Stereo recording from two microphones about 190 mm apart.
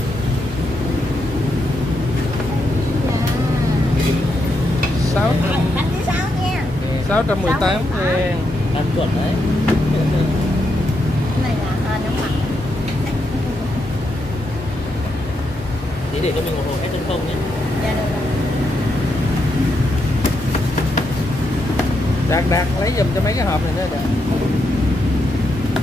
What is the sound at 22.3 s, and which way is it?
Speech, 20° left (ahead or behind).